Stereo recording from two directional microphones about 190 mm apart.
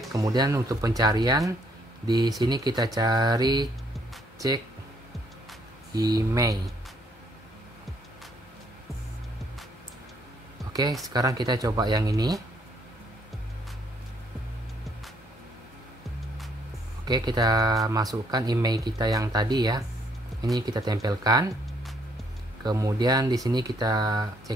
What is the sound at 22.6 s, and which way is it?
Speech, 20° right (ahead or behind).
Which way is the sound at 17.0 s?
20° right (ahead or behind).